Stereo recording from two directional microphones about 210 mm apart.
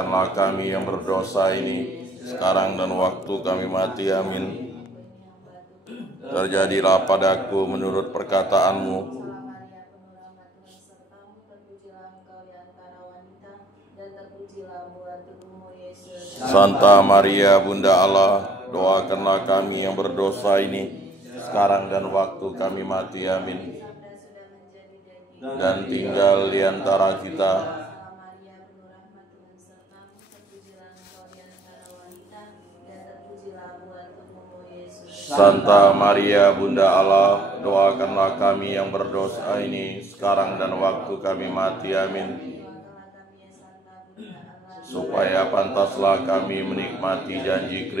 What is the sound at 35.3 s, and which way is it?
Mantra, 15° left (ahead or behind).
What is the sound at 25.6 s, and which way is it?
Speech, 15° left (ahead or behind).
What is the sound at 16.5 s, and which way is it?
Speech, 5° left (ahead or behind).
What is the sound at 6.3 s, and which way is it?
A man's voice, 10° left (ahead or behind).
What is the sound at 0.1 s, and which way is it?
A man's voice, 15° left (ahead or behind).